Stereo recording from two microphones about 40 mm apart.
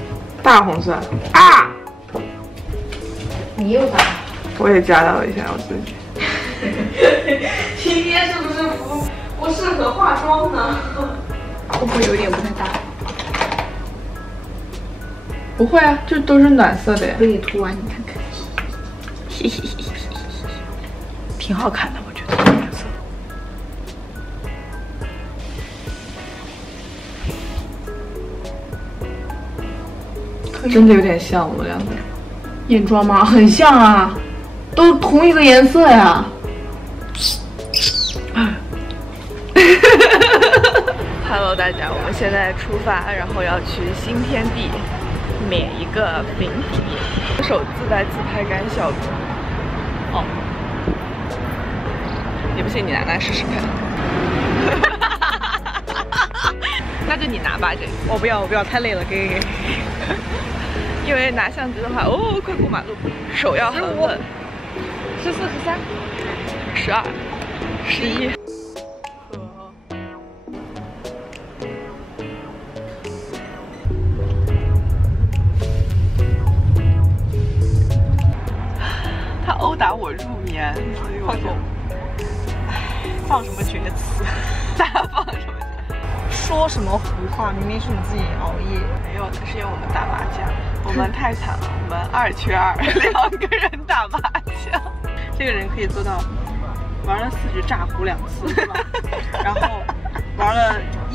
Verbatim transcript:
大红色啊！你又打？我也加到了一下我自己。今天是不是不不适合化妆呢？会不会有点不太大？不会啊，这都是暖色的呀。给你涂完你看看。嘿嘿嘿嘿嘿，挺好看的，我觉得这个颜色。真的有点像我们两个眼妆吗？很像啊，都同一个颜色呀。Hello， 大家，我们现在出发，然后要去新天地免一个饼体，手自带自拍杆效果。哦，你不信你拿拿试试看。那就你拿吧，这个。我不要，我不要，太累了，给给给。因为拿相机的话，哦，快过马路，手要很稳。十四、十三、十二、十一。他殴打我入眠，所以我就，唉，放什么厥词？咋放什么？说什么胡话？明明是你自己熬夜。没有的，是因为我们打麻将，我们太惨了，我们二缺二，两个人打麻将。这个人可以做到玩了四局炸胡两次，是吧？然后玩了。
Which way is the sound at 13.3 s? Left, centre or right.
Centre.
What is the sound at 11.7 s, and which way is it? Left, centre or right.
Speech, centre.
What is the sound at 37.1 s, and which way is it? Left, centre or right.
Music, centre.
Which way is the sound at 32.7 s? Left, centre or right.
Centre.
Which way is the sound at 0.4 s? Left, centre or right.
Centre.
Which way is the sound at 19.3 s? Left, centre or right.
Centre.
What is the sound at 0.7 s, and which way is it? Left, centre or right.
Music, centre.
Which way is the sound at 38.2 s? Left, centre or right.
Centre.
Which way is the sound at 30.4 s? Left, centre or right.
Centre.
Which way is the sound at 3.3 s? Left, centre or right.
Centre.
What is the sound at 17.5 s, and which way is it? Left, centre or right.
Speech, centre.